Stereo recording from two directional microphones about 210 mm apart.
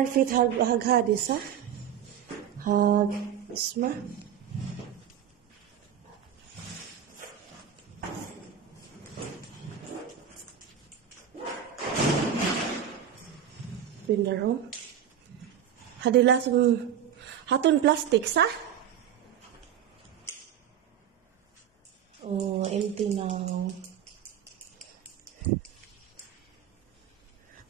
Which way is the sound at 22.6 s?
30° right (ahead or behind).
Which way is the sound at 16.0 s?
60° right (ahead or behind).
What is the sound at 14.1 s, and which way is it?
A woman's voice, 55° right (ahead or behind).